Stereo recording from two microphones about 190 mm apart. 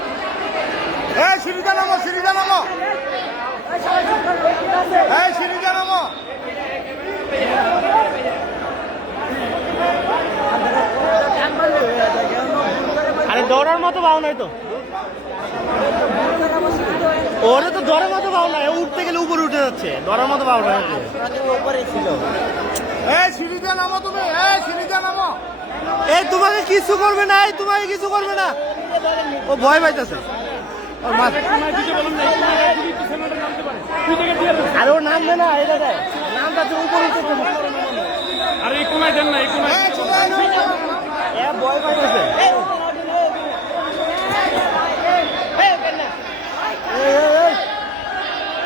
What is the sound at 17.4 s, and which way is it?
Speech, centre (ahead or behind).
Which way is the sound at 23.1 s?
15° left (ahead or behind).